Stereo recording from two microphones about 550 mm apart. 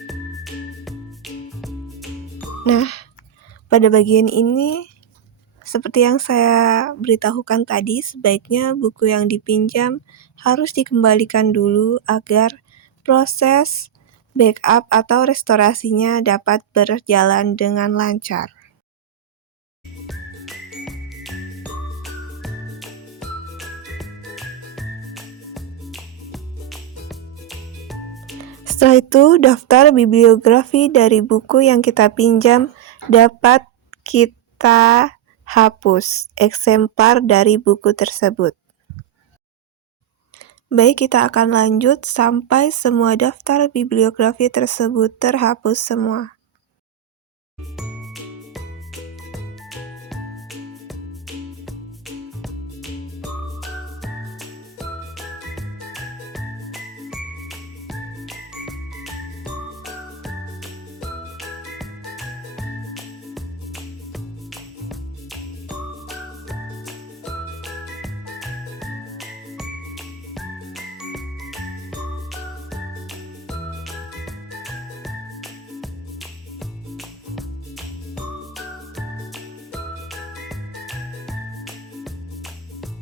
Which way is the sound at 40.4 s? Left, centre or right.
Left.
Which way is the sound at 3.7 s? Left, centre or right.
Left.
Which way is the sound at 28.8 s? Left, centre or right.
Left.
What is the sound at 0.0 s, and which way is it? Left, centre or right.
Music, centre.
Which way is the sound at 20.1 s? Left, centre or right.
Centre.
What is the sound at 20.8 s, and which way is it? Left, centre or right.
Music, centre.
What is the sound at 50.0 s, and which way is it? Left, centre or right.
Music, centre.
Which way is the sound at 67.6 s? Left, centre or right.
Centre.